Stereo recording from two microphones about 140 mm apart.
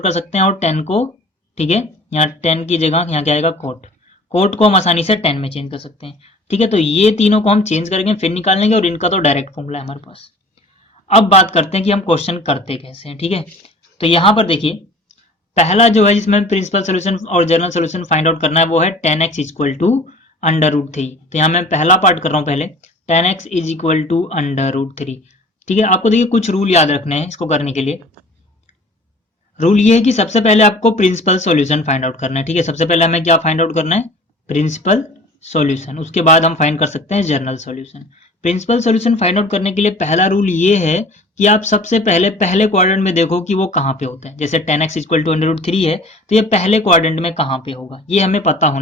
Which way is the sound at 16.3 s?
55° left (ahead or behind).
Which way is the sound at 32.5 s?
55° left (ahead or behind).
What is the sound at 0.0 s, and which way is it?
Speech, 50° left (ahead or behind).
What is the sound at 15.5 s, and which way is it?
Speech, 55° left (ahead or behind).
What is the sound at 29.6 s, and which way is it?
Speech, 55° left (ahead or behind).